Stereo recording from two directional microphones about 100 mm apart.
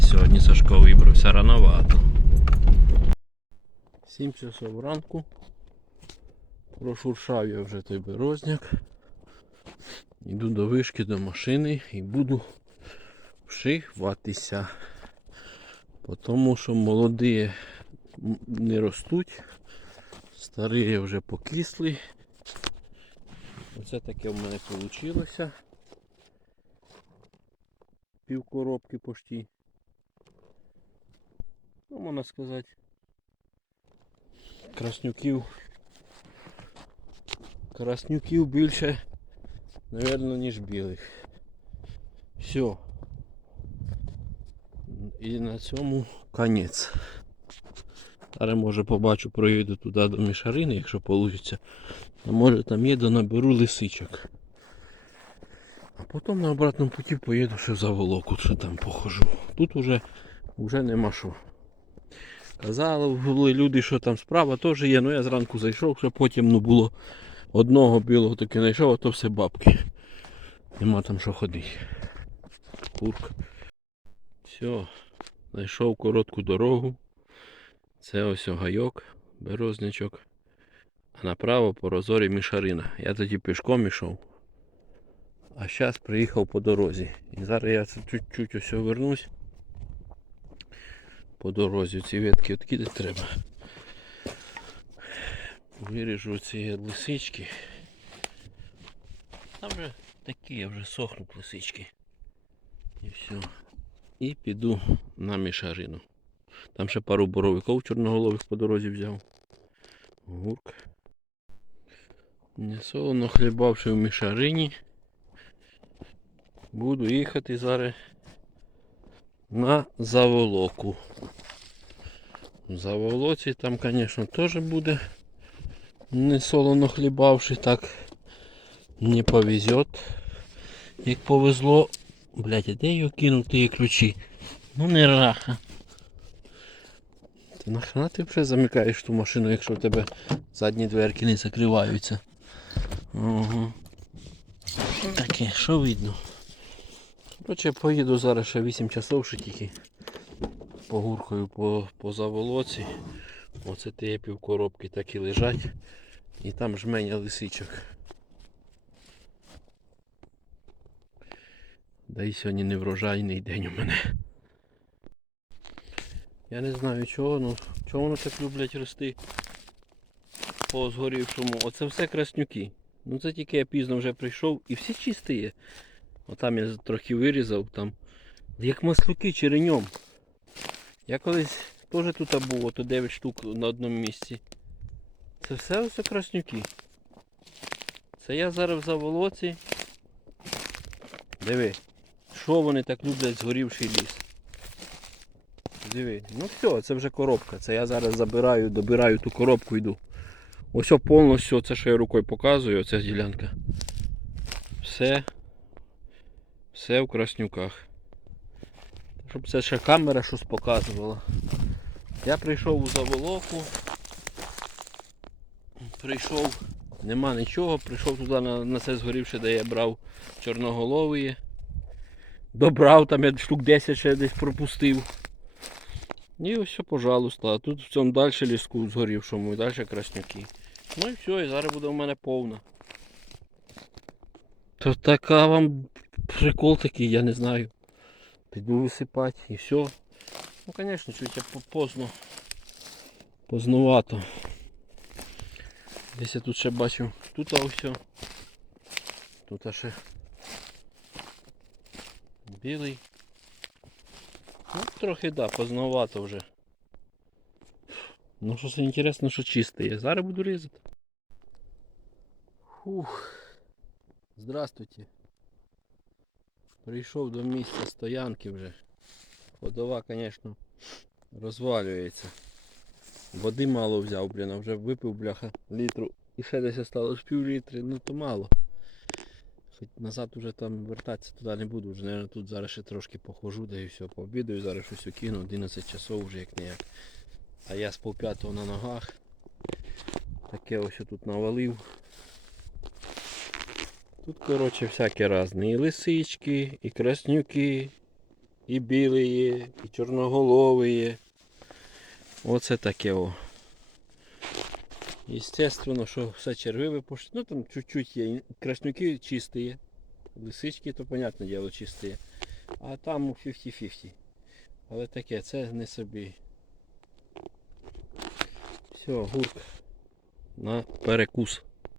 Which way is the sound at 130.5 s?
5° left (ahead or behind).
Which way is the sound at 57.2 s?
10° left (ahead or behind).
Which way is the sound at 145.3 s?
50° left (ahead or behind).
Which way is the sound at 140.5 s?
25° left (ahead or behind).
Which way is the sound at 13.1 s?
25° right (ahead or behind).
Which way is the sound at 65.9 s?
90° left.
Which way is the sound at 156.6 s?
20° left (ahead or behind).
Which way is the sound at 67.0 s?
50° left (ahead or behind).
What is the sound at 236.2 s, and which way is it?
Speech, 70° left (ahead or behind).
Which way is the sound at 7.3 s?
35° right (ahead or behind).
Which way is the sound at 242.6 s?
45° right (ahead or behind).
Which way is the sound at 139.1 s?
40° left (ahead or behind).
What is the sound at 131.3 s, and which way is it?
Speech, 5° left (ahead or behind).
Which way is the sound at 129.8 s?
20° left (ahead or behind).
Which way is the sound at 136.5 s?
60° left (ahead or behind).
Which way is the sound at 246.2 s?
60° left (ahead or behind).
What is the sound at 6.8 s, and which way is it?
Speech, 15° right (ahead or behind).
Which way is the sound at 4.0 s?
35° right (ahead or behind).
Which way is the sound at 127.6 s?
40° left (ahead or behind).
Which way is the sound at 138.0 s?
45° left (ahead or behind).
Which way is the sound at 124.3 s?
15° left (ahead or behind).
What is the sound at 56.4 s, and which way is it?
Speech, 45° left (ahead or behind).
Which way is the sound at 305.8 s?
10° left (ahead or behind).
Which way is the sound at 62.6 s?
25° right (ahead or behind).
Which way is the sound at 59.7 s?
90° left.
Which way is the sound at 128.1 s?
60° left (ahead or behind).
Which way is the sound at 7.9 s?
55° right (ahead or behind).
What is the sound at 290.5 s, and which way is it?
Speech, 25° left (ahead or behind).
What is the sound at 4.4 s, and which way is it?
Speech, 20° right (ahead or behind).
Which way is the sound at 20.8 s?
20° right (ahead or behind).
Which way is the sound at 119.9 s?
35° left (ahead or behind).